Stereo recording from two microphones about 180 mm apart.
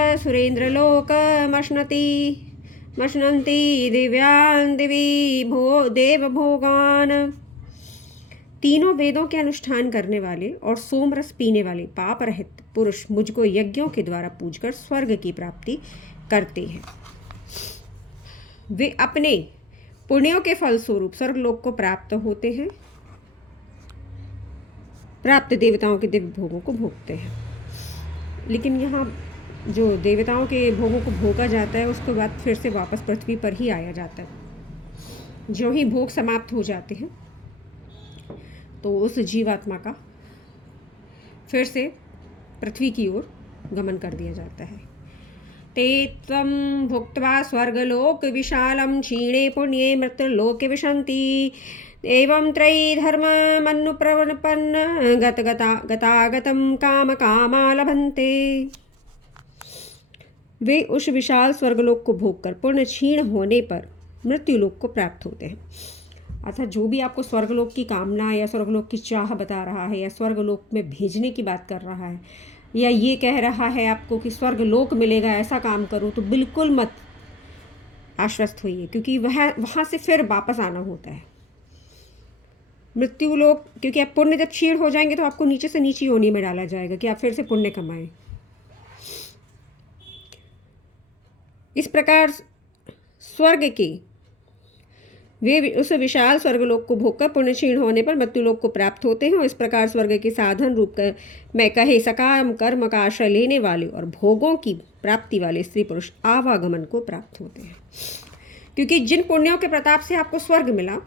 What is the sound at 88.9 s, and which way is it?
Snort, 40° left (ahead or behind).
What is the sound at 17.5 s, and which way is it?
Snort, 40° left (ahead or behind).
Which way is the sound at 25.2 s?
45° left (ahead or behind).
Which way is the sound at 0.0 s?
45° left (ahead or behind).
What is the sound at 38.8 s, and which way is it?
Speech, 45° left (ahead or behind).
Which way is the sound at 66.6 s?
40° left (ahead or behind).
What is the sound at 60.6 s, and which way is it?
Speech, 40° left (ahead or behind).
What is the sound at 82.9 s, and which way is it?
A woman's voice, 45° left (ahead or behind).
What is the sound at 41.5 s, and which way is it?
Speech, 50° left (ahead or behind).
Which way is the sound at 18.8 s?
50° left (ahead or behind).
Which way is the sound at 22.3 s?
45° left (ahead or behind).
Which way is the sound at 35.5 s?
50° left (ahead or behind).